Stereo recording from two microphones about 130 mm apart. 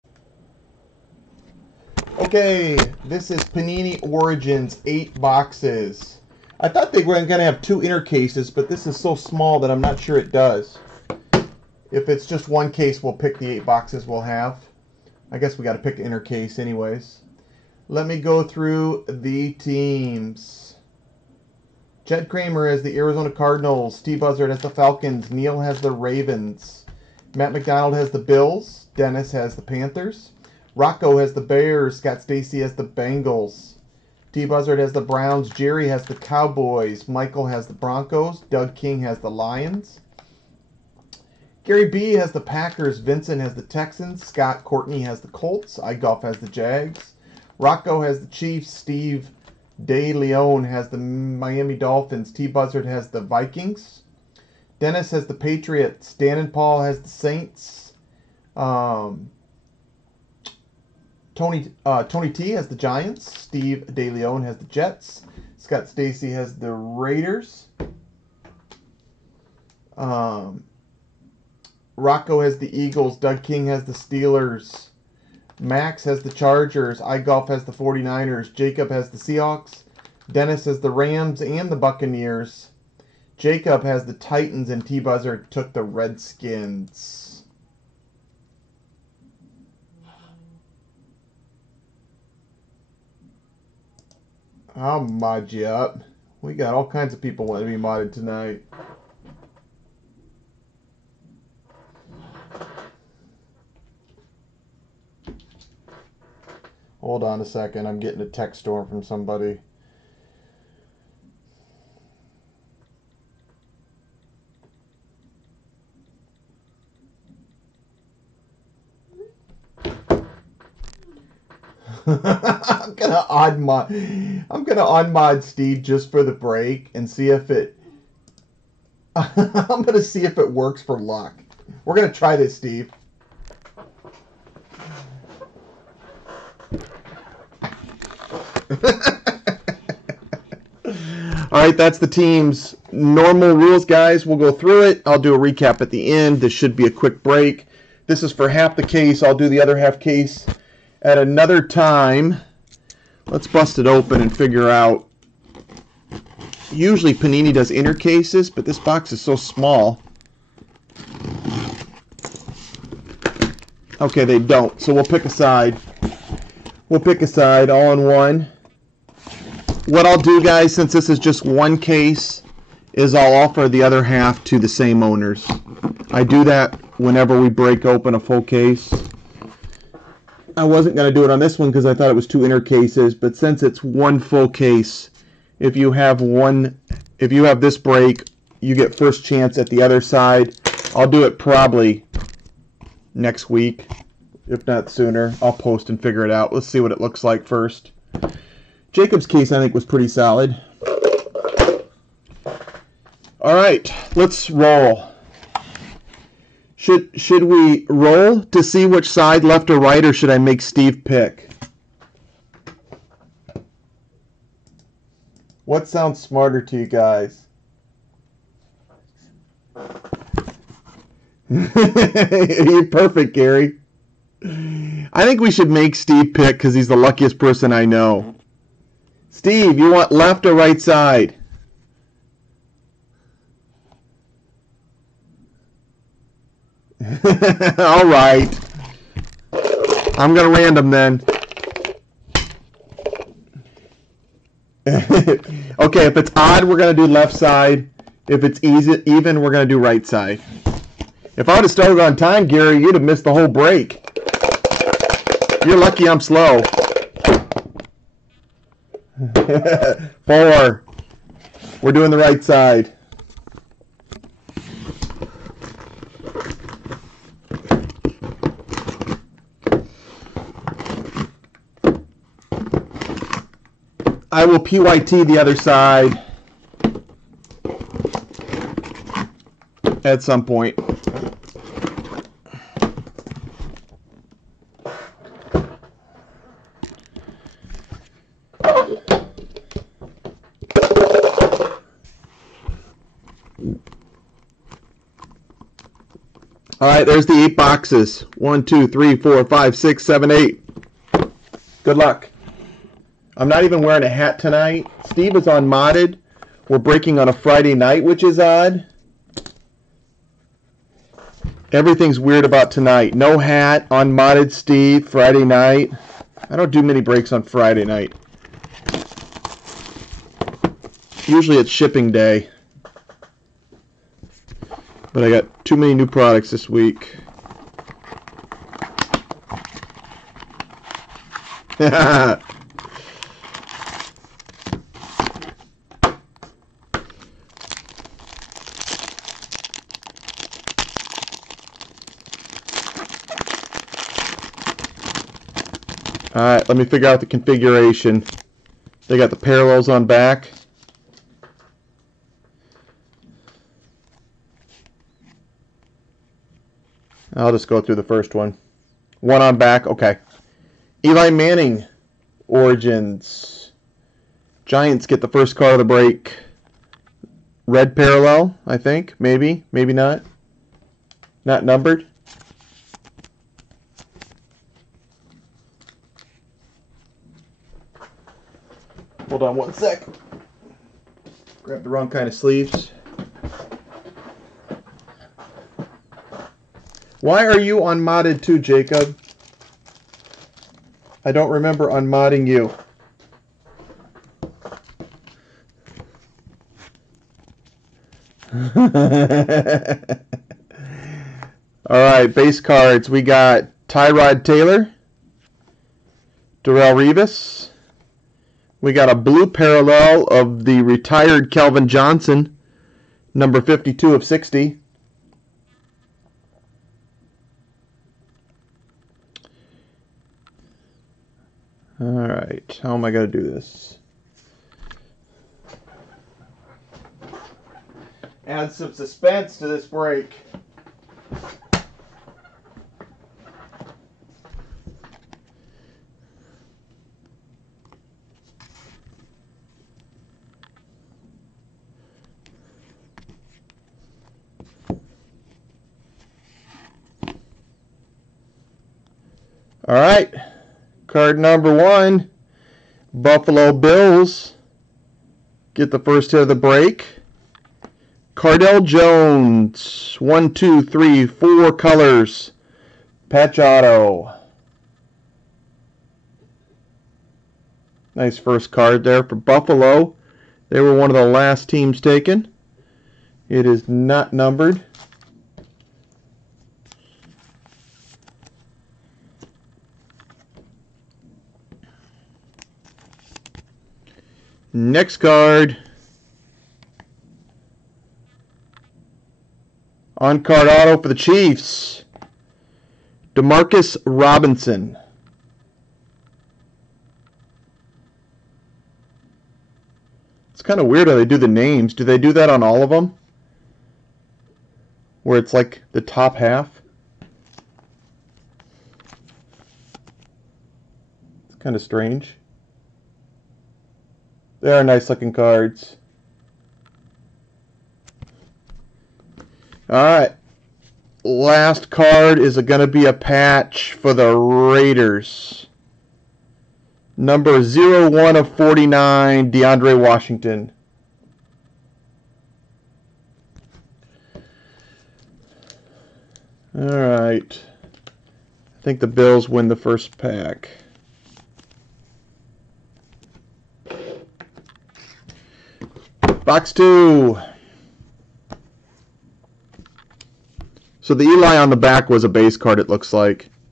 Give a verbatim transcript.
Okay, this is Panini Origins, eight boxes. I thought they were going to have two inner cases, but this is so small that I'm not sure it does. If it's just one case, we'll pick the eight boxes we'll have. I guess we got to pick the inner case anyways. Let me go through the teams. Jed Kramer has the Arizona Cardinals. Steve Buzzard has the Falcons. Neil has the Ravens. Matt McDonald has the Bills. Dennis has the Panthers. Rocco has the Bears. Scott Stacy has the Bengals. T. Buzzard has the Browns. Jerry has the Cowboys. Michael has the Broncos. Doug King has the Lions. Gary B. has the Packers. Vincent has the Texans. Scott Courtney has the Colts. iGolf has the Jags. Rocco has the Chiefs. Steve De Leon has the Miami Dolphins. T. Buzzard has the Vikings. Dennis has the Patriots. Dan and Paul has the Saints. Um... Tony uh, Tony T has the Giants. Steve De Leon has the Jets. Scott Stacy has the Raiders. Um, Rocco has the Eagles. Doug King has the Steelers. Max has the Chargers. iGolf has the forty-niners. Jacob has the Seahawks. Dennis has the Rams and the Buccaneers. Jacob has the Titans, and T-Buzzard took the Redskins. I'll mod you up. We got all kinds of people wanting to be modded tonight. Hold on a second. I'm getting a text storm from somebody. I'm gonna odd mod. I'm gonna unmod Steve just for the break and see if it. I'm gonna see if it works for luck. We're gonna try this, Steve. All right, that's the team's normal rules, guys. We'll go through it. I'll do a recap at the end. This should be a quick break. This is for half the case. I'll do the other half case at another time. Let's bust it open and figure out. Usually Panini does inner cases, but this box is so small. Okay, they don't. So we'll pick a side. We'll pick a side all in one. What I'll do, guys, since this is just one case, is I'll offer the other half to the same owners. I do that whenever we break open a full case. I wasn't going to do it on this one because I thought it was two inner cases, but since it's one full case, if you have one, if you have this break, you get first chance at the other side. I'll do it probably next week, if not sooner. I'll post and figure it out. Let's see what it looks like first. Jacob's case, I think, was pretty solid. All right, let's roll. Should should we roll to see which side, left or right, or should I make Steve pick? What sounds smarter to you guys? You're perfect, Gary. I think we should make Steve pick because he's the luckiest person I know. Steve, you want left or right side? All right. I'm going to random then. Okay, if it's odd, we're going to do left side. If it's easy, even, we're going to do right side. If I would have started on time, Gary, you'd have missed the whole break. You're lucky I'm slow. Four. We're doing the right side. I will P Y T the other side at some point. All right, there's the eight boxes. One, two, three, four, five, six, seven, eight. Good luck. I'm not even wearing a hat tonight. Steve is on modded. We're breaking on a Friday night, which is odd. Everything's weird about tonight. No hat, on modded Steve, Friday night. I don't do many breaks on Friday night. Usually it's shipping day. But I got too many new products this week. Alright, let me figure out the configuration. They got the parallels on back. I'll just go through the first one. One on back, okay. Eli Manning, Origins. Giants get the first card of the break. Red parallel, I think. Maybe, maybe not. Not numbered. Hold on one sec. Grab the wrong kind of sleeves. Why are you unmodded too, Jacob? I don't remember unmodding you. Alright, base cards. We got Tyrod Taylor, Darrelle Revis. We got a blue parallel of the retired Calvin Johnson, number fifty-two of sixty. All right, how am I going to do this? Add some suspense to this break. All right. Card number one, Buffalo Bills get the first hit of the break. Cardell Jones, one, two, three, four colors. Patch auto. Nice first card there for Buffalo. They were one of the last teams taken. It is not numbered. Next card. On card auto for the Chiefs. Demarcus Robinson. It's kind of weird how they do the names. Do they do that on all of them? Where it's like the top half? It's kind of strange. They are nice looking cards. Alright. Last card is going to be a patch for the Raiders. Number zero one of forty-nine, DeAndre Washington. Alright. I think the Bills win the first pack. Box two. So the Eli on the back was a base card, it looks like.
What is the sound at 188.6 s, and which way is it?
Speech, 15° left (ahead or behind).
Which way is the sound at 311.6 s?
Centre (ahead or behind).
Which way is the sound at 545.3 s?
Centre (ahead or behind).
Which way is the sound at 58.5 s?
30° left (ahead or behind).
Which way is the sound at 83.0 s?
35° left (ahead or behind).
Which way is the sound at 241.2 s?
5° right (ahead or behind).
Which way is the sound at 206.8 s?
15° left (ahead or behind).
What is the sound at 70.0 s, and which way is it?
Speech, 35° left (ahead or behind).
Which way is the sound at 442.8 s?
5° left (ahead or behind).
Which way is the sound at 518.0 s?
5° right (ahead or behind).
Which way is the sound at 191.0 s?
10° left (ahead or behind).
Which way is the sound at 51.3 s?
35° left (ahead or behind).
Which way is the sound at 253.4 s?
15° left (ahead or behind).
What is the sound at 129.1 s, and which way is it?
Speech, 35° left (ahead or behind).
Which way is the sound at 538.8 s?
5° left (ahead or behind).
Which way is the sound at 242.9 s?
5° right (ahead or behind).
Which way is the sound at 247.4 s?
20° left (ahead or behind).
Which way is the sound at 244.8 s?
20° left (ahead or behind).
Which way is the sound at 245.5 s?
5° left (ahead or behind).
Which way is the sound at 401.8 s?
5° left (ahead or behind).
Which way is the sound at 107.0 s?
35° left (ahead or behind).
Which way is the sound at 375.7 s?
35° left (ahead or behind).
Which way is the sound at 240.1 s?
5° left (ahead or behind).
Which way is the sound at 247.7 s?
10° left (ahead or behind).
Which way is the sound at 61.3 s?
35° left (ahead or behind).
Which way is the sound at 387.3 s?
10° left (ahead or behind).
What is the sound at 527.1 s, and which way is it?
Speech, 5° left (ahead or behind).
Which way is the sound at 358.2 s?
15° left (ahead or behind).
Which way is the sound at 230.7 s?
5° left (ahead or behind).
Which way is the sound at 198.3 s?
15° right (ahead or behind).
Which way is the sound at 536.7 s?
10° left (ahead or behind).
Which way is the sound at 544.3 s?
35° right (ahead or behind).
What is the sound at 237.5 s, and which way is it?
Speech, centre (ahead or behind).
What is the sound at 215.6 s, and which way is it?
Speech, 30° left (ahead or behind).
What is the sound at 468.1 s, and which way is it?
Speech, 15° left (ahead or behind).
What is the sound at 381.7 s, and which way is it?
Speech, 20° left (ahead or behind).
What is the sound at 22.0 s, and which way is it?
Speech, 35° left (ahead or behind).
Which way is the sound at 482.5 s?
5° left (ahead or behind).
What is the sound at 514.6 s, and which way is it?
Speech, 15° left (ahead or behind).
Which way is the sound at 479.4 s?
30° right (ahead or behind).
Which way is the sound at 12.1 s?
35° left (ahead or behind).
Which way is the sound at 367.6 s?
Centre (ahead or behind).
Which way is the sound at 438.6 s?
25° left (ahead or behind).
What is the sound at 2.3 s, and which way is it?
Speech, 35° left (ahead or behind).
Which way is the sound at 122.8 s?
35° left (ahead or behind).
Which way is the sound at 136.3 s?
5° left (ahead or behind).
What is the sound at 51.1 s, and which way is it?
Mantra, 20° left (ahead or behind).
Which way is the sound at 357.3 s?
Centre (ahead or behind).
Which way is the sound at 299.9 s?
5° left (ahead or behind).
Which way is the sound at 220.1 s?
15° right (ahead or behind).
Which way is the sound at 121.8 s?
35° left (ahead or behind).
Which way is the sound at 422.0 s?
5° left (ahead or behind).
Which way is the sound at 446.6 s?
10° right (ahead or behind).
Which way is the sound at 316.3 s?
5° left (ahead or behind).